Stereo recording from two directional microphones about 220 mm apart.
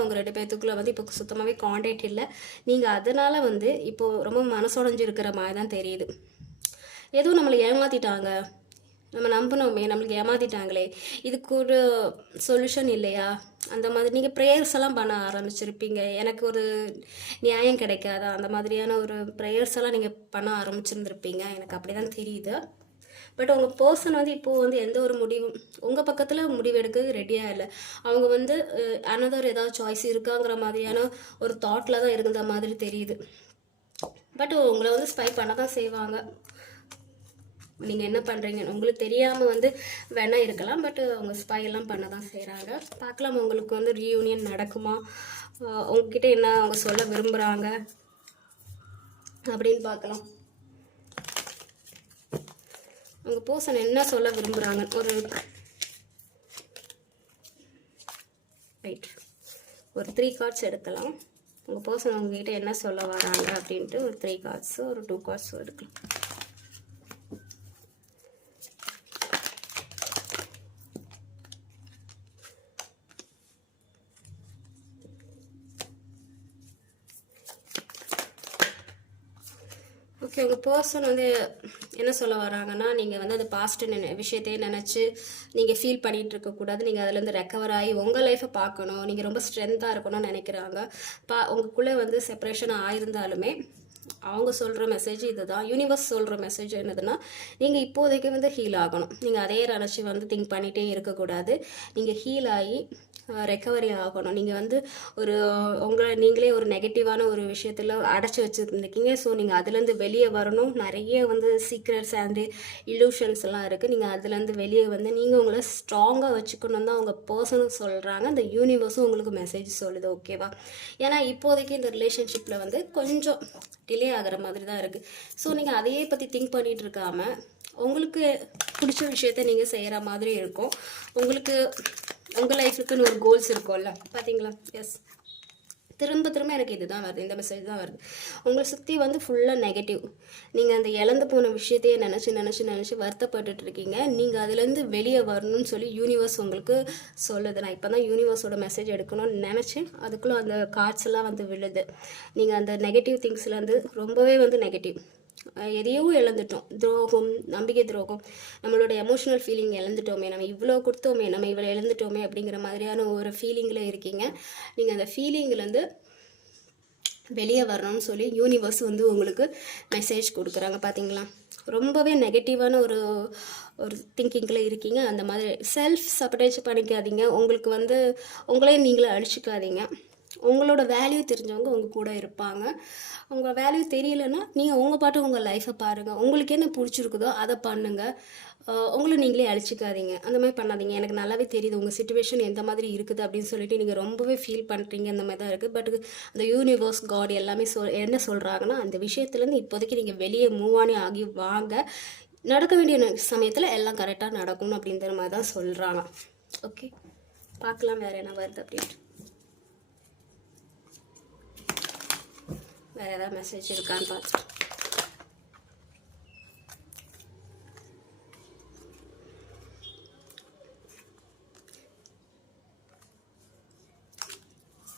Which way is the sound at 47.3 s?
45° right (ahead or behind).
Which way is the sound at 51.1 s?
5° right (ahead or behind).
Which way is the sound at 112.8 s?
50° right (ahead or behind).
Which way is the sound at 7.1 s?
50° right (ahead or behind).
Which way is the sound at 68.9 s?
10° right (ahead or behind).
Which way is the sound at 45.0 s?
45° right (ahead or behind).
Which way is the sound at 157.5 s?
50° right (ahead or behind).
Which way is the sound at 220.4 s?
50° right (ahead or behind).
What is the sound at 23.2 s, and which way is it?
A woman's voice, 50° right (ahead or behind).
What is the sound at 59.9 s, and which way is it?
Speech, 50° right (ahead or behind).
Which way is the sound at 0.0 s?
50° right (ahead or behind).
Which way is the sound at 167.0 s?
50° right (ahead or behind).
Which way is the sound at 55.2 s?
10° right (ahead or behind).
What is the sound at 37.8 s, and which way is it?
A woman's voice, 50° right (ahead or behind).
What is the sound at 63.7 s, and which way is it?
Speech, 45° right (ahead or behind).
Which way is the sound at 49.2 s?
45° right (ahead or behind).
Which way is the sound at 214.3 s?
5° right (ahead or behind).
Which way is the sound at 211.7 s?
5° right (ahead or behind).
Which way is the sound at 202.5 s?
50° right (ahead or behind).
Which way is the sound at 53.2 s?
50° right (ahead or behind).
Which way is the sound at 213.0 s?
50° right (ahead or behind).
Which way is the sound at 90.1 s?
50° right (ahead or behind).